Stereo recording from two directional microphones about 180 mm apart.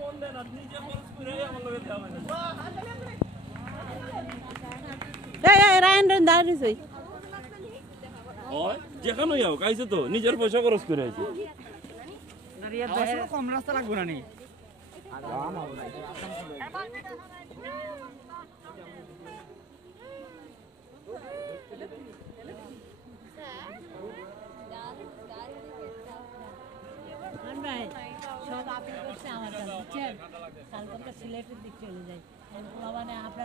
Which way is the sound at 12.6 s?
50° right (ahead or behind).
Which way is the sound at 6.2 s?
20° right (ahead or behind).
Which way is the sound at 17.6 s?
20° right (ahead or behind).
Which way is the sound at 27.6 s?
20° right (ahead or behind).